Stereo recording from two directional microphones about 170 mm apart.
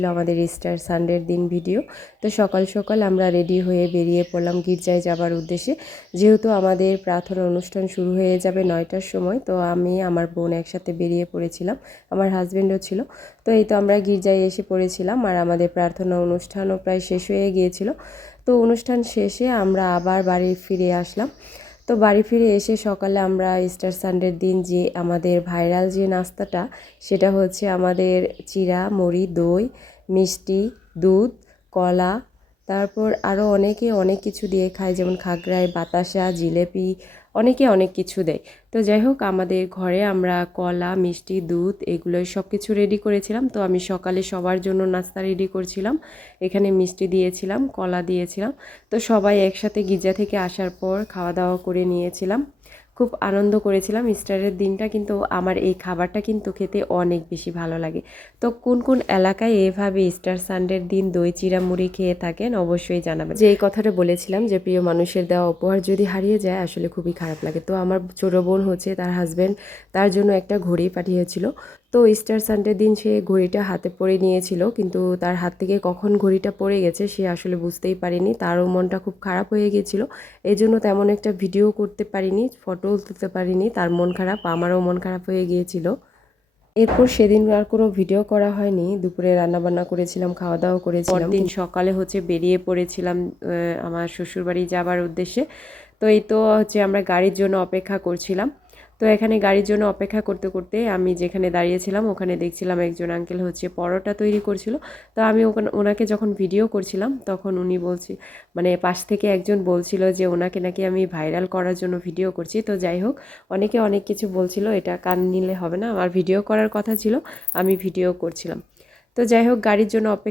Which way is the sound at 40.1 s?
5° left (ahead or behind).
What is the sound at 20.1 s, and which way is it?
A woman's voice, 20° left (ahead or behind).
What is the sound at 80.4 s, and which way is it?
Speech, 10° left (ahead or behind).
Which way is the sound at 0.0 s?
15° left (ahead or behind).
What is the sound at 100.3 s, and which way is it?
A woman's voice, 5° left (ahead or behind).